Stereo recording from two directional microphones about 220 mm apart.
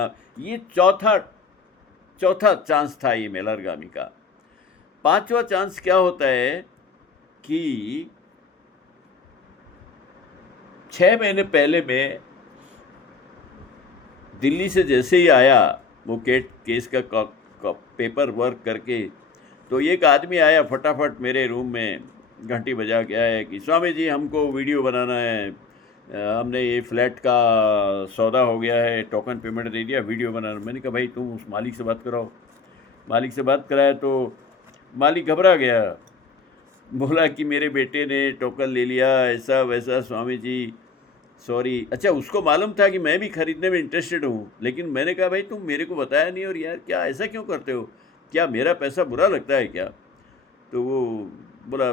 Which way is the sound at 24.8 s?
10° left (ahead or behind).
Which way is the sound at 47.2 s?
15° left (ahead or behind).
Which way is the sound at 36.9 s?
10° left (ahead or behind).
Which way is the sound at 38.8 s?
Centre (ahead or behind).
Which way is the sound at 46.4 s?
10° left (ahead or behind).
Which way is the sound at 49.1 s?
15° left (ahead or behind).